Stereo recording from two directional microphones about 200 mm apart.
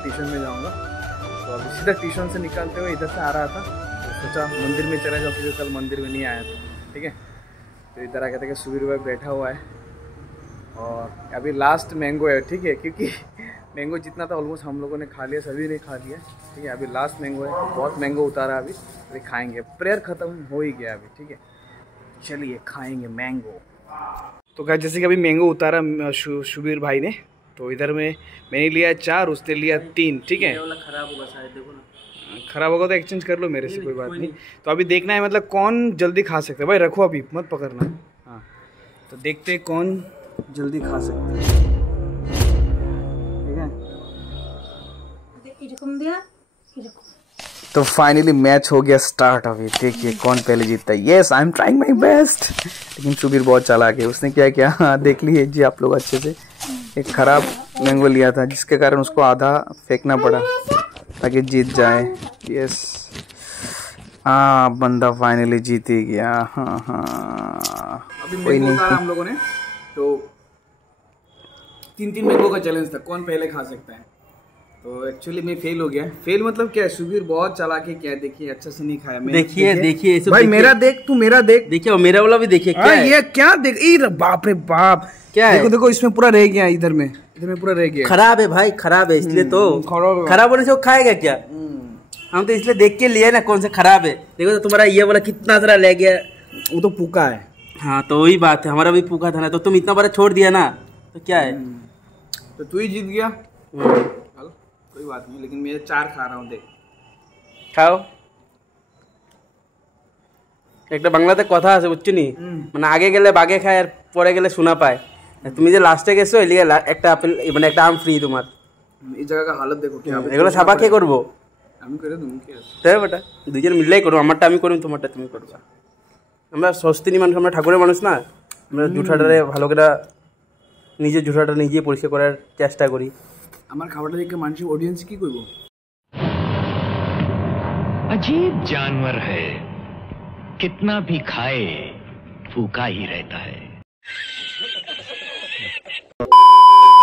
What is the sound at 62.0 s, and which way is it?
Speech, centre (ahead or behind).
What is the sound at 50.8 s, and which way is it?
Speech, 15° left (ahead or behind).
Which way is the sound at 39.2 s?
5° right (ahead or behind).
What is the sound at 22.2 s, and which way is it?
Speech, 10° left (ahead or behind).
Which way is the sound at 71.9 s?
5° left (ahead or behind).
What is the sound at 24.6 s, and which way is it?
A man's voice, 5° left (ahead or behind).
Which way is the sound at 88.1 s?
20° left (ahead or behind).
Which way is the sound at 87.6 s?
5° left (ahead or behind).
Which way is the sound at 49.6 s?
Centre (ahead or behind).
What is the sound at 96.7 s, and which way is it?
A man's voice, 15° left (ahead or behind).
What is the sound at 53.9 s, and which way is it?
Speech, centre (ahead or behind).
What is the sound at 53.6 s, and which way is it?
Speech, 10° left (ahead or behind).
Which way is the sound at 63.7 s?
10° left (ahead or behind).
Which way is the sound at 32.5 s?
Centre (ahead or behind).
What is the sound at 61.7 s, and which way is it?
Speech, 10° left (ahead or behind).